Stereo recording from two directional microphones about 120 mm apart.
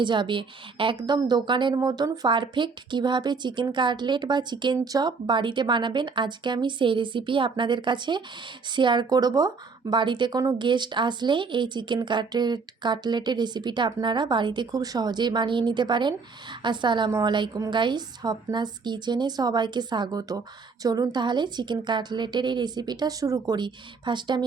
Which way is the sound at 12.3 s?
35° right (ahead or behind).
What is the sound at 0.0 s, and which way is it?
A woman's voice, 40° right (ahead or behind).